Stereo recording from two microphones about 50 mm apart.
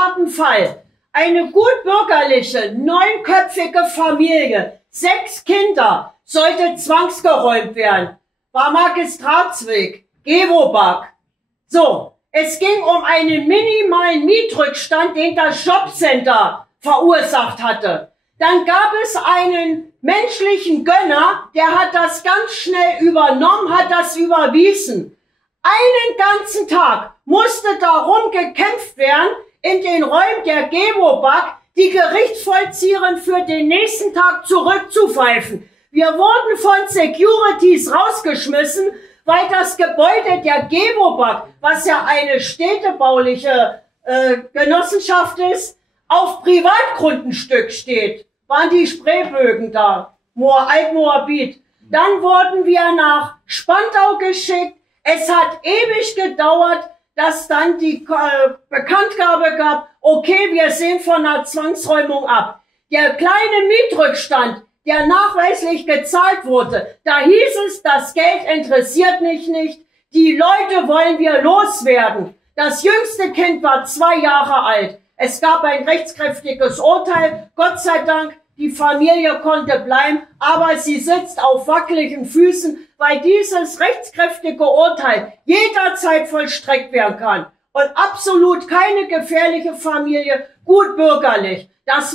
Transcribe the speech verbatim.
Fall eine gut bürgerliche, neunköpfige Familie, sechs Kinder, sollte zwangsgeräumt werden. War Magistratsweg, Gewobag. So, es ging um einen minimalen Mietrückstand, den das Jobcenter verursacht hatte. Dann gab es einen menschlichen Gönner, der hat das ganz schnell übernommen, hat das überwiesen. Einen ganzen Tag musste darum gekämpft werden, in den Räumen der Gewobag die Gerichtsvollzieherin für den nächsten Tag zurückzupfeifen. Wir wurden von Securities rausgeschmissen, weil das Gebäude der Gewobag, was ja eine städtebauliche äh, Genossenschaft ist, auf Privatgrundenstück steht. Waren die Spreebögen da, Altmoabit. Dann wurden wir nach Spandau geschickt. Es hat ewig gedauert, dass dann die äh, Bekanntgabe gab, okay, wir sehen von einer Zwangsräumung ab. Der kleine Mietrückstand, der nachweislich gezahlt wurde, da hieß es, das Geld interessiert mich nicht, die Leute wollen wir loswerden. Das jüngste Kind war zwei Jahre alt. Es gab ein rechtskräftiges Urteil, Gott sei Dank, die Familie konnte bleiben, aber sie sitzt auf wackeligen Füßen, weil dieses rechtskräftige Urteil jederzeit vollstreckt werden kann. Und absolut keine gefährliche Familie, gut bürgerlich. Das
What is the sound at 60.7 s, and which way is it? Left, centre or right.
Speech, centre.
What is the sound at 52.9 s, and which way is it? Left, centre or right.
Speech, centre.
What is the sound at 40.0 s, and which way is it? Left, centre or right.
A woman's voice, centre.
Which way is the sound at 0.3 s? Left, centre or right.
Centre.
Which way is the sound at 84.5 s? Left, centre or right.
Centre.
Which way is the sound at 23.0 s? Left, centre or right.
Centre.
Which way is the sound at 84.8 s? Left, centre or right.
Centre.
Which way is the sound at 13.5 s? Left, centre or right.
Centre.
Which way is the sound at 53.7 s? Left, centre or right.
Centre.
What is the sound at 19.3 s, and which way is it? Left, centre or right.
A woman's voice, centre.